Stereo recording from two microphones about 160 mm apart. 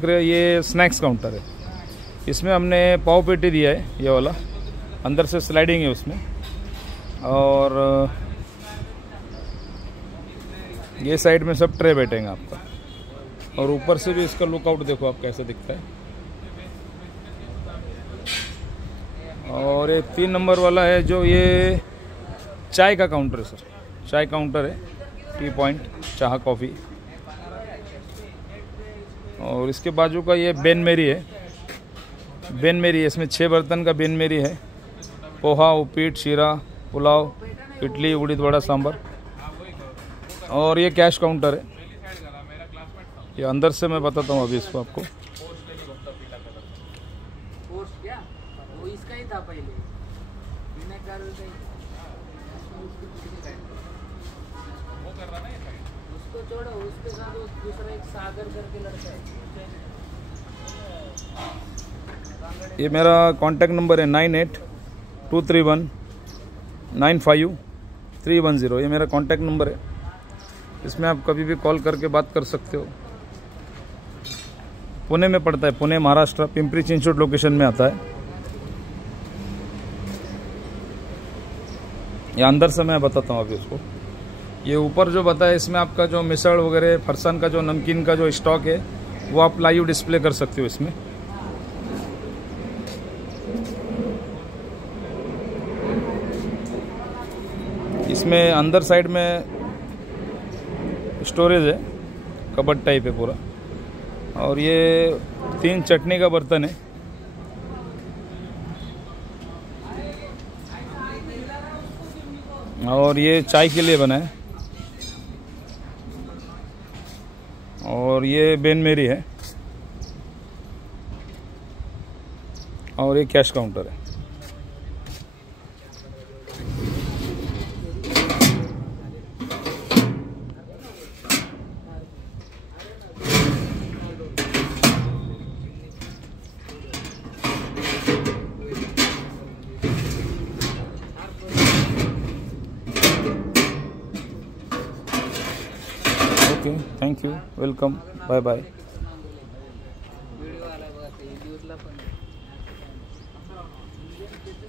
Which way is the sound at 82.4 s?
15° right (ahead or behind).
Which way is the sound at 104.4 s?
10° right (ahead or behind).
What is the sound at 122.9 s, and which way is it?
Speech, 20° right (ahead or behind).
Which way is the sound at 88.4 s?
10° left (ahead or behind).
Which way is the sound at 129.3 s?
40° left (ahead or behind).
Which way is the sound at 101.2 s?
10° right (ahead or behind).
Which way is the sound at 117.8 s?
15° right (ahead or behind).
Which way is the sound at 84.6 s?
5° left (ahead or behind).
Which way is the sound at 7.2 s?
10° right (ahead or behind).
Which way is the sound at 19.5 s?
20° left (ahead or behind).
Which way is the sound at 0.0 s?
5° right (ahead or behind).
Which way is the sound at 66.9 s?
15° right (ahead or behind).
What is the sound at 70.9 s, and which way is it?
A man's voice, 15° right (ahead or behind).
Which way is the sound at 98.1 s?
10° right (ahead or behind).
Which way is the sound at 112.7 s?
15° right (ahead or behind).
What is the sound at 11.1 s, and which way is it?
Speech, 10° right (ahead or behind).